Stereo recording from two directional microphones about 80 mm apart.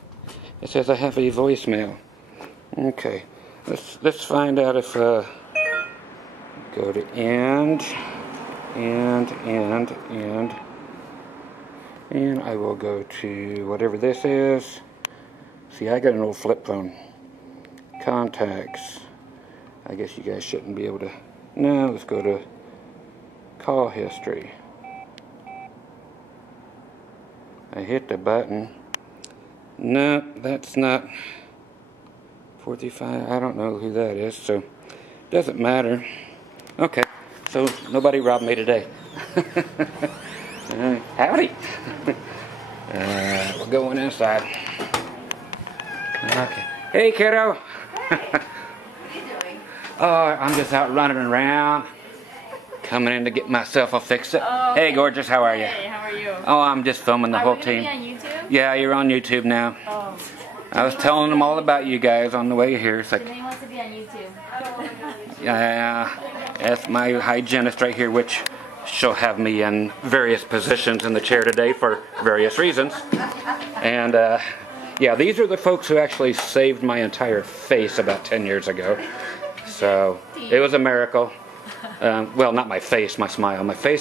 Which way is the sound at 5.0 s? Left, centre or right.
Centre.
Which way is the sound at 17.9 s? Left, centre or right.
Centre.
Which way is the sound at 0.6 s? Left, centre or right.
Centre.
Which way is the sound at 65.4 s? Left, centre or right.
Centre.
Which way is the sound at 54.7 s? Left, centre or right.
Centre.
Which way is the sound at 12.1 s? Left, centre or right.
Centre.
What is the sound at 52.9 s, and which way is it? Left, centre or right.
Speech, centre.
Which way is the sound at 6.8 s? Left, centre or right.
Centre.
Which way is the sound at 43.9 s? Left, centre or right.
Centre.